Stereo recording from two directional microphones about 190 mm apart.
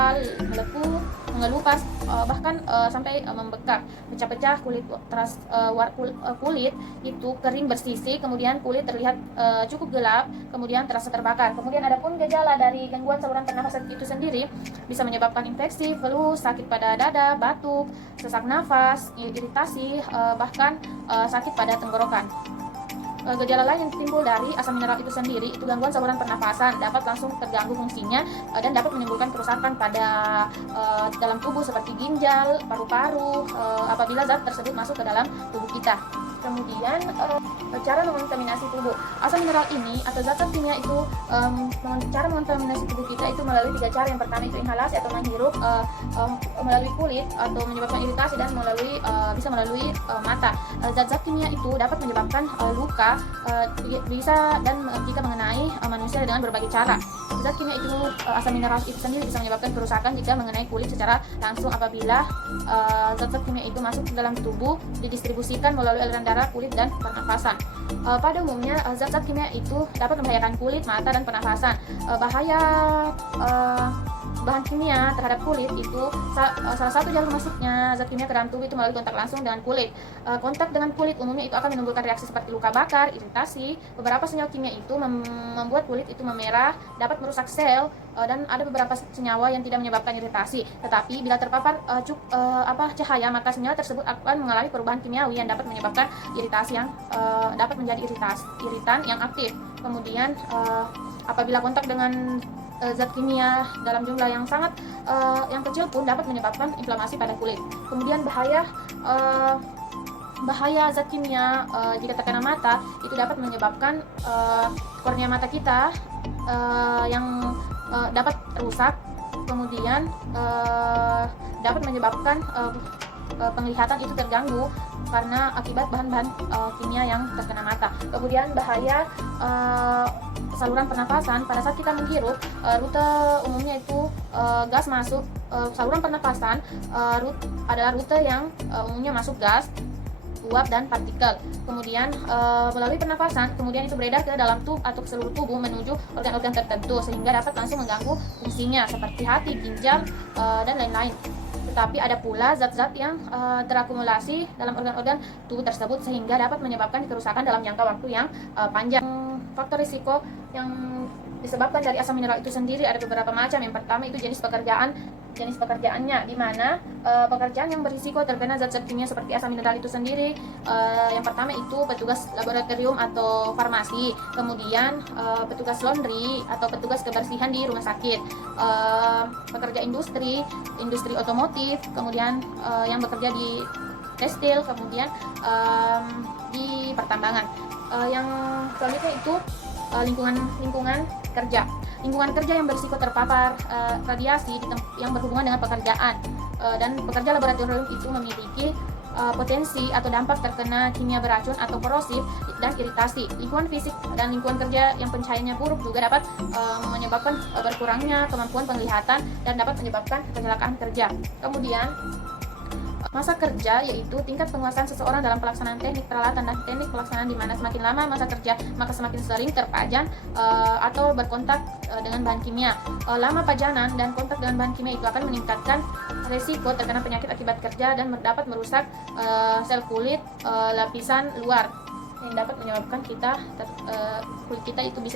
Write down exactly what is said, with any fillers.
melepuh, mengeluh pas uh, bahkan uh, sampai uh, membekak, pecah-pecah kulit teras uh, war, kul, uh, kulit itu kering bersisik, kemudian kulit terlihat uh, cukup gelap, kemudian terasa terbakar. Kemudian adapun gejala dari gangguan saluran pernafasan itu sendiri bisa menyebabkan infeksi, flu, sakit pada dada, batuk, sesak nafas, iritasi, uh, bahkan uh, sakit pada tenggorokan. Gejala lain yang timbul dari asam mineral itu sendiri, itu gangguan saluran pernafasan, dapat langsung terganggu fungsinya dan dapat menimbulkan kerusakan pada uh, dalam tubuh seperti ginjal, paru-paru uh, apabila zat tersebut masuk ke dalam tubuh kita. Kemudian uh, cara mengontaminasi tubuh. Asam mineral ini atau zat kimia itu um, cara mengontaminasi tubuh kita itu melalui tiga cara. Yang pertama itu inhalasi atau menghirup uh, uh, melalui kulit atau menyebabkan iritasi, dan melalui uh, bisa melalui uh, mata. Zat-zat uh, kimia itu dapat menyebabkan uh, luka uh, bisa dan uh, jika mengenai uh, manusia dengan berbagai cara. Zat kimia itu uh, asam mineral itu sendiri bisa menyebabkan kerusakan jika mengenai kulit secara langsung apabila uh, zat-zat kimia itu masuk ke dalam tubuh, didistribusikan melalui aliran darah, kulit, dan pernafasan. Uh, pada umumnya uh, zat-zat kimia itu dapat membahayakan kulit, mata, dan pernafasan. Uh, bahaya uh, bahan kimia terhadap kulit itu sa uh, salah satu jalur masuknya zat kimia ke dalam tubuh itu melalui kontak langsung dengan kulit. Uh, kontak dengan kulit umumnya itu akan menimbulkan reaksi seperti luka bakar, iritasi. Beberapa senyawa kimia itu mem membuat kulit itu memerah, dapat merusak sel, uh, dan ada beberapa senyawa yang tidak menyebabkan iritasi. Tetapi bila terpapar uh, cuk, uh, apa cahaya, maka senyawa tersebut akan mengalami perubahan kimiawi yang dapat menyebabkan iritasi yang uh, dapat menjadi iritas iritan yang aktif. Kemudian uh, apabila kontak dengan zat kimia dalam jumlah yang sangat uh, yang kecil pun dapat menyebabkan inflamasi pada kulit. Kemudian bahaya uh, bahaya zat kimia uh, jika terkena mata itu dapat menyebabkan uh, kornea mata kita uh, yang uh, dapat rusak, kemudian uh, dapat menyebabkan uh, penglihatan itu terganggu karena akibat bahan-bahan uh, kimia yang terkena mata. Kemudian bahaya uh, saluran pernafasan pada saat kita menghirup, uh, rute umumnya itu uh, gas masuk uh, saluran pernafasan uh, rute, adalah rute yang uh, umumnya masuk gas, uap, dan partikel. Kemudian uh, melalui pernafasan, kemudian itu beredar ke dalam tubuh atau ke seluruh tubuh menuju organ-organ tertentu sehingga dapat langsung mengganggu fungsinya seperti hati, ginjal, uh, dan lain-lain. Tetapi ada pula zat-zat yang uh, terakumulasi dalam organ-organ tubuh tersebut sehingga dapat menyebabkan kerusakan dalam jangka waktu yang uh, panjang. Faktor risiko yang disebabkan dari asam mineral itu sendiri ada beberapa macam. Yang pertama itu jenis pekerjaan jenis pekerjaannya, di mana uh, pekerjaan yang berisiko terkena zat-zat kimia seperti asam mineral itu sendiri. Uh, yang pertama itu petugas laboratorium atau farmasi, kemudian uh, petugas laundry atau petugas kebersihan di rumah sakit, uh, pekerja industri, industri otomotif, kemudian uh, yang bekerja di tekstil, kemudian um, di pertambangan. Uh, yang selanjutnya itu uh, lingkungan lingkungan kerja. Lingkungan kerja yang berisiko terpapar uh, radiasi yang berhubungan dengan pekerjaan, uh, dan pekerja laboratorium itu memiliki uh, potensi atau dampak terkena kimia beracun atau korosif dan iritasi. Lingkungan fisik dan lingkungan kerja yang pencahayaannya buruk juga dapat uh, menyebabkan uh, berkurangnya kemampuan penglihatan dan dapat menyebabkan kecelakaan kerja. Kemudian masa kerja yaitu tingkat penguasaan seseorang dalam pelaksanaan teknik peralatan dan teknik pelaksanaan, di mana semakin lama masa kerja maka semakin sering terpajan uh, atau berkontak uh, dengan bahan kimia. Uh, lama pajanan dan kontak dengan bahan kimia itu akan meningkatkan resiko terkena penyakit akibat kerja dan dapat merusak uh, sel kulit uh, lapisan luar yang dapat menyebabkan kita ter, uh, kulit kita itu bisa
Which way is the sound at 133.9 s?
Centre (ahead or behind).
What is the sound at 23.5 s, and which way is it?
Music, 20° right (ahead or behind).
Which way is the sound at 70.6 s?
20° right (ahead or behind).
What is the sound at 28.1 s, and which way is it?
Music, 20° right (ahead or behind).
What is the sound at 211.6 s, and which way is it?
Speech, 15° right (ahead or behind).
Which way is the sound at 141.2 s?
20° right (ahead or behind).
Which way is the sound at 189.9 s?
20° right (ahead or behind).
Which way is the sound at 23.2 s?
20° right (ahead or behind).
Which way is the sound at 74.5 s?
20° right (ahead or behind).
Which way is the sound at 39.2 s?
20° right (ahead or behind).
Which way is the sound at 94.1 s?
20° right (ahead or behind).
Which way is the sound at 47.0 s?
15° right (ahead or behind).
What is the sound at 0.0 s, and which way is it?
Music, 20° right (ahead or behind).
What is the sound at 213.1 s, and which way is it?
A woman's voice, 20° right (ahead or behind).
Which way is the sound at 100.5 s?
20° right (ahead or behind).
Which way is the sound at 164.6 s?
15° right (ahead or behind).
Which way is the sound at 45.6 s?
20° right (ahead or behind).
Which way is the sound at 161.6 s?
15° right (ahead or behind).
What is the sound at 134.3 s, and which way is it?
A woman's voice, 20° right (ahead or behind).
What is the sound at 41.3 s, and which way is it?
Music, 20° right (ahead or behind).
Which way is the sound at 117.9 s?
20° right (ahead or behind).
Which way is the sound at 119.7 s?
20° right (ahead or behind).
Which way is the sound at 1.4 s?
20° right (ahead or behind).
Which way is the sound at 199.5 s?
20° right (ahead or behind).